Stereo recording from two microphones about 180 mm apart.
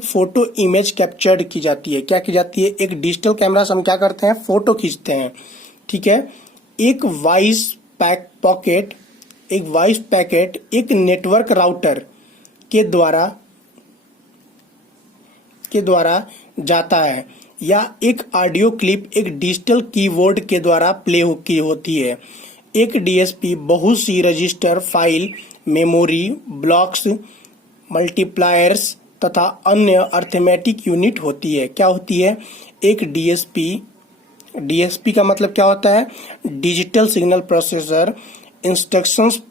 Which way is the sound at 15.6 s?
45° left (ahead or behind).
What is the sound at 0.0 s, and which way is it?
Speech, 40° left (ahead or behind).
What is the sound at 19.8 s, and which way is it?
Speech, 40° left (ahead or behind).